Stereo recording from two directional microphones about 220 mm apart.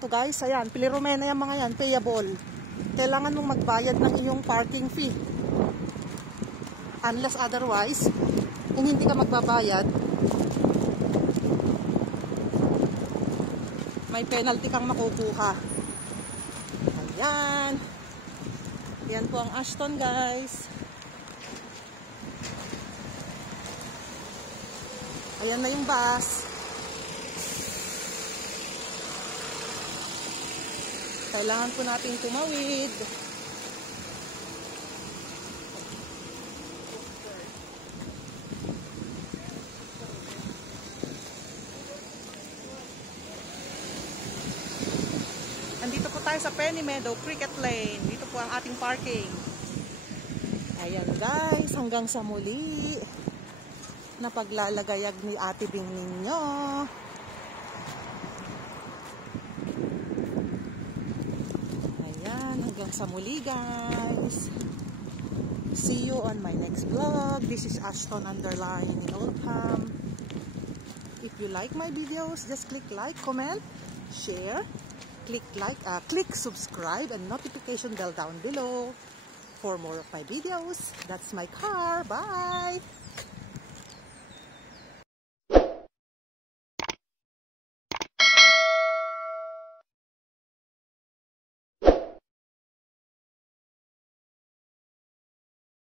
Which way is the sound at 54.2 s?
20° right (ahead or behind).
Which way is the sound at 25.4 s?
20° right (ahead or behind).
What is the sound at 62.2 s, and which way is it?
Clip-clop, 20° right (ahead or behind).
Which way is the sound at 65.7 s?
20° right (ahead or behind).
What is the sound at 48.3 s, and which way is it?
Speech, centre (ahead or behind).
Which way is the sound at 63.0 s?
25° right (ahead or behind).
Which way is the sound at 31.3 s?
20° right (ahead or behind).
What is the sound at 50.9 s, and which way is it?
Speech, 20° right (ahead or behind).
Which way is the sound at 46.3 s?
Centre (ahead or behind).